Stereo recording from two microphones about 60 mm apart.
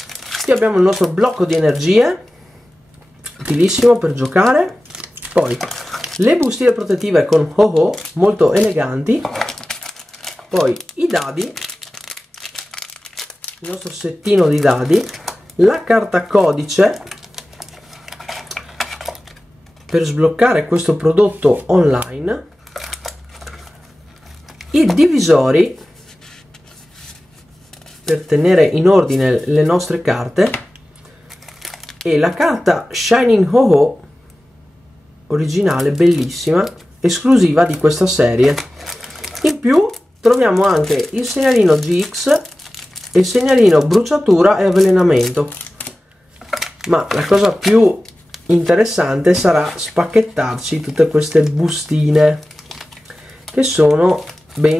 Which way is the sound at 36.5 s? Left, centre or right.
Centre.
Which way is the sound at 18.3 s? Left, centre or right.
Centre.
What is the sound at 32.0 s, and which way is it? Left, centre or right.
Speech, centre.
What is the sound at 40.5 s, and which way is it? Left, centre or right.
Speech, centre.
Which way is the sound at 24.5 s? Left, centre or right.
Centre.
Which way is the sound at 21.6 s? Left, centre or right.
Centre.